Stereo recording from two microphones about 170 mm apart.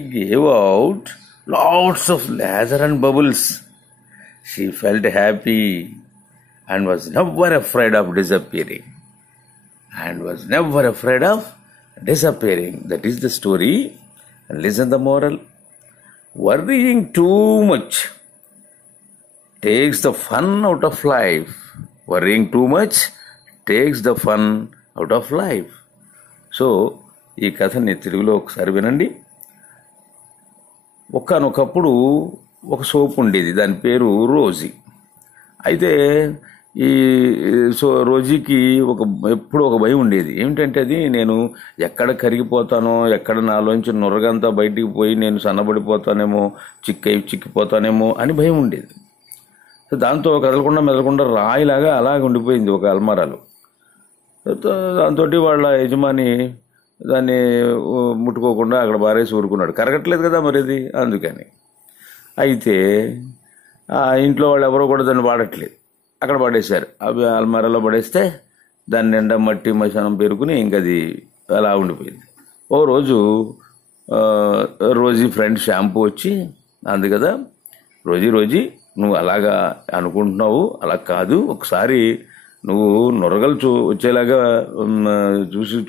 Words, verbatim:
gave out lots of lather and bubbles. She felt happy and was never afraid of disappearing. And was never afraid of disappearing. That is the story. And listen the moral. Worrying too much takes the fun out of life. Worrying too much takes the fun out of life. So, ఈ కథని తెలుగులో ఒకసారి వినండి. ఒక్కనొకప్పుడు ఒక soap ఉండేది, దాని పేరు Rosie. అయితే ఈ సో రోజీకి ఒక ఎప్పుడు ఒక భయం ఉండేది. ఏమిటంటే అది నేను ఎక్కడ కరిగిపోతానో, ఎక్కడ నాలోంచి నొరగంతా బయటికి పోయి నేను సన్నబడిపోతానేమో, చిక్కై చిక్కిపోతానేమో అని భయం ఉండేది. దాంతో కదలకుండా మెదలకుండా రాయిలాగా అలాగే ఉండిపోయింది ఒక అల్మారాలో. దాంతో వాళ్ళ యజమాని దాన్ని ముట్టుకోకుండా అక్కడ బారేసి ఊరుకున్నాడు. కరగట్లేదు కదా మరి అది, అందుకని. అయితే ఆ ఇంట్లో వాళ్ళు ఎవరో కూడా దాన్ని వాడట్లేదు, అక్కడ పడేశారు. అవి అల్మారాలో పడేస్తే దాని నిండా మట్టి మశానం పేరుకుని ఇంక అది అలా ఉండిపోయింది. ఓ రోజు రోజీ ఫ్రెండ్ షాంపూ వచ్చి అంది కదా, రోజీ రోజీ నువ్వు అలాగా అనుకుంటున్నావు, అలా కాదు, ఒకసారి నువ్వు నొరగలు చూ వచ్చేలాగా చూసి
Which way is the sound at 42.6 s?
45° left (ahead or behind).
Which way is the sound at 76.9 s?
40° left (ahead or behind).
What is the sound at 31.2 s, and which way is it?
Speech, 35° left (ahead or behind).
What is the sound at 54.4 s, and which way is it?
A man's voice, 40° left (ahead or behind).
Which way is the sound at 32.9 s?
30° left (ahead or behind).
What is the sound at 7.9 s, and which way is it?
Speech, 5° right (ahead or behind).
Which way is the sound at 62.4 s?
25° left (ahead or behind).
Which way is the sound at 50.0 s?
35° left (ahead or behind).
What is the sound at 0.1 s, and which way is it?
Speech, 10° left (ahead or behind).